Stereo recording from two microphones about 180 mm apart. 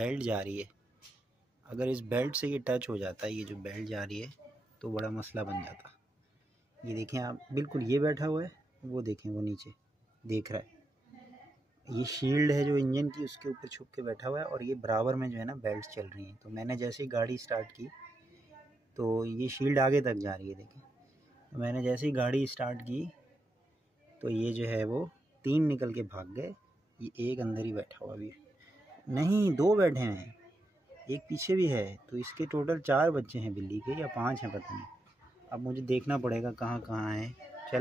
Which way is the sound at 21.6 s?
10° right (ahead or behind).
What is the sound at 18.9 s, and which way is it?
Speech, 20° right (ahead or behind).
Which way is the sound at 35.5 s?
15° right (ahead or behind).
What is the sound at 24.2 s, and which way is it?
Speech, 10° right (ahead or behind).